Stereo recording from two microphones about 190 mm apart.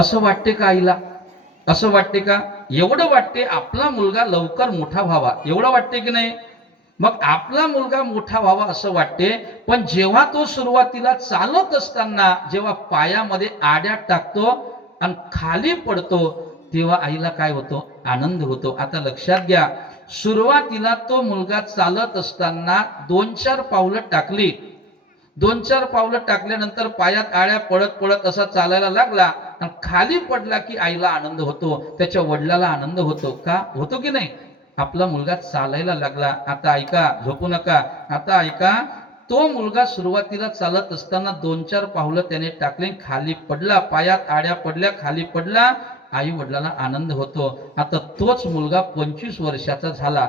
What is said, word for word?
असं वाटते का आईला? असं वाटते का? एवढं वाटते आपला मुलगा लवकर मोठा व्हावा, एवढं वाटते की नाही? मग आपला मुलगा मोठा व्हावा असं वाटते, पण जेव्हा तो सुरुवातीला चालत असताना जेव्हा पायामध्ये आड्या टाकतो आणि खाली पडतो तेव्हा आईला काय होतो? आनंद होतो. आता लक्षात घ्या, सुरुवातीला तो मुलगा चालत असताना दोन चार पावलं टाकली, दोन चार पावलं टाकल्यानंतर पायात आड्या पडत पडत असा चालायला लागला आणि खाली पडला की आईला आनंद होतो, त्याच्या वडिलाला आनंद होतो. का होतो की नाही? आपला मुलगा चालायला लागला. आता ऐका, झोपू नका, आता ऐका. तो मुलगा सुरुवातीला चालत असताना दोन चार पावलं त्याने टाकले, खाली पडला, पायात आड्या पडल्या, खाली पडला, आई वडिलांना आनंद होतो. आता तोच मुलगा पंचवीस वर्षाचा झाला,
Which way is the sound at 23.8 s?
55° left (ahead or behind).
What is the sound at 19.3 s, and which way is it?
A man's voice, 55° left (ahead or behind).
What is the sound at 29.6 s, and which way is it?
A man's voice, 60° left (ahead or behind).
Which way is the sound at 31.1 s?
5° left (ahead or behind).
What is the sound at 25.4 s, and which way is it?
A man's voice, 55° left (ahead or behind).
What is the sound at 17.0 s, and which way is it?
A man's voice, 60° left (ahead or behind).